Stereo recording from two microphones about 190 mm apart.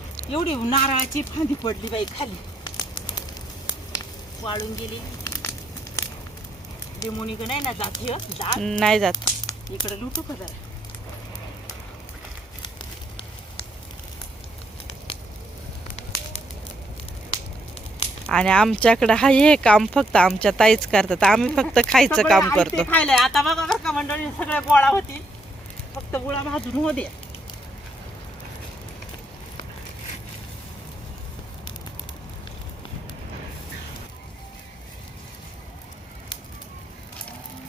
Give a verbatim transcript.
एवढी नारळाची फांदी पडली बाई खाली, वाळून गेली. लिंबुणीकडे नाही ना जात, हे नाही जात. इकडे लुटू का जरा. आणि आमच्याकडे हा हे काम फक्त आमच्या ताईच करतात, आम्ही फक्त खायचं काम करतो. खायला आता बघा बरं का मंडळी, सगळे गोळा होतील, फक्त गोळा भाजून होऊ दे.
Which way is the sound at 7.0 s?
25° left (ahead or behind).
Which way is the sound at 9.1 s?
20° left (ahead or behind).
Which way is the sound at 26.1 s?
5° left (ahead or behind).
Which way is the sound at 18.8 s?
5° left (ahead or behind).